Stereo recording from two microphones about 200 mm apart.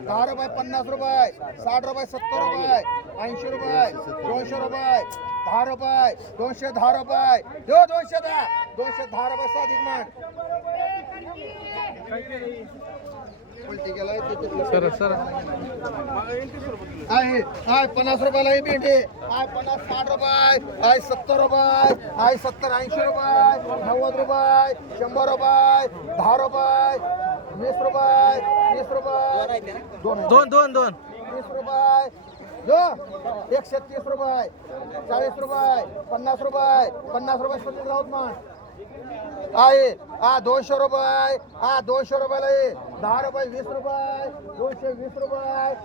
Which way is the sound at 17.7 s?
30° left (ahead or behind).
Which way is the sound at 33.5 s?
15° left (ahead or behind).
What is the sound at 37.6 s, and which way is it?
Speech, 30° left (ahead or behind).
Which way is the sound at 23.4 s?
20° left (ahead or behind).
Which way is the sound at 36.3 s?
35° left (ahead or behind).